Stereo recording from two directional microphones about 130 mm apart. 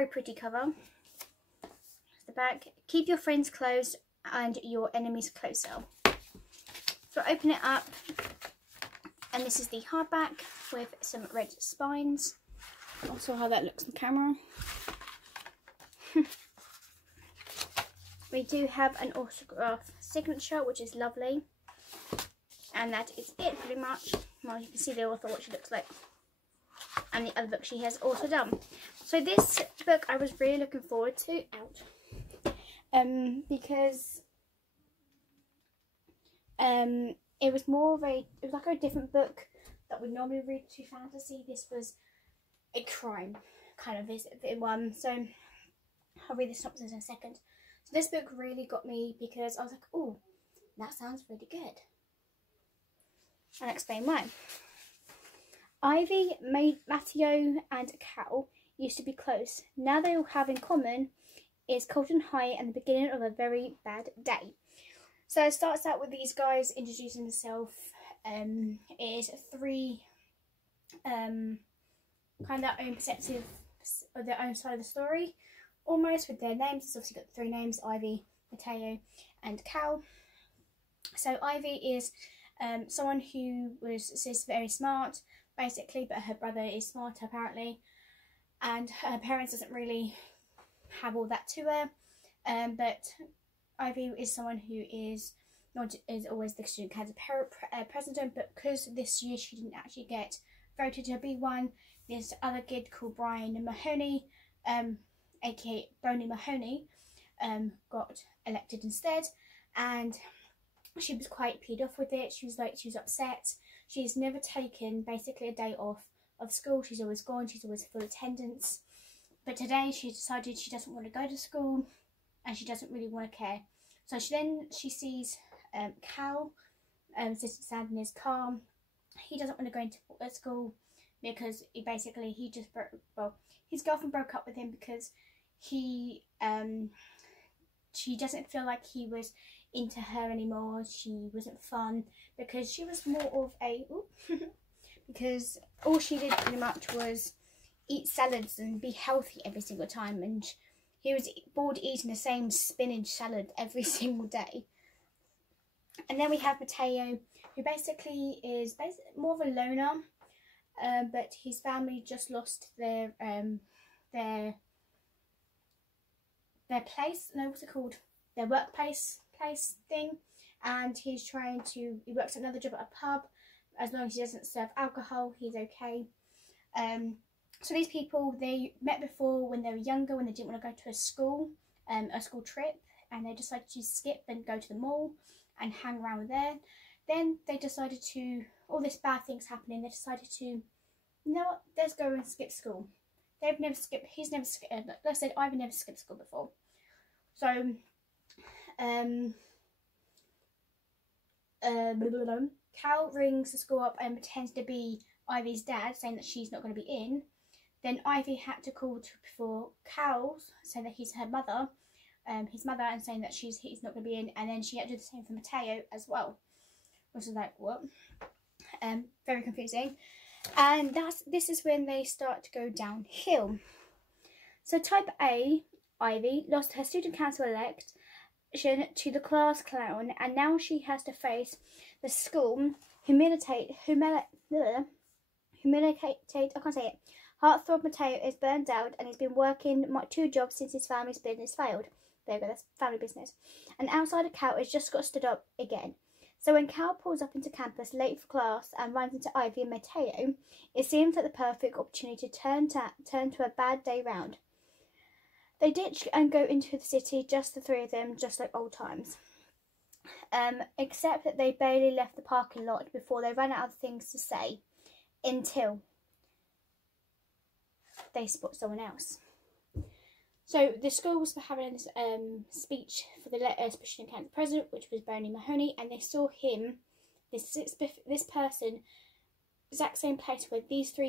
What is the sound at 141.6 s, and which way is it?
Speech, 15° right (ahead or behind).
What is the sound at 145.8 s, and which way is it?
A woman's voice, 5° left (ahead or behind).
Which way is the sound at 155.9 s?
Centre (ahead or behind).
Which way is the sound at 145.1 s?
5° right (ahead or behind).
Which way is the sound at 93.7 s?
Centre (ahead or behind).